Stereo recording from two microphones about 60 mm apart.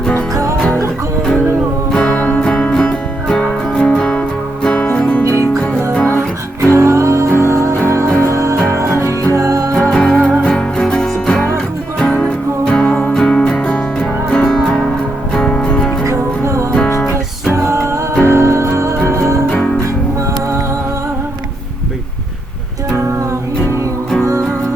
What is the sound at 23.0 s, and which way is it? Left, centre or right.
Music, right.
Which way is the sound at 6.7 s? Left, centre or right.
Right.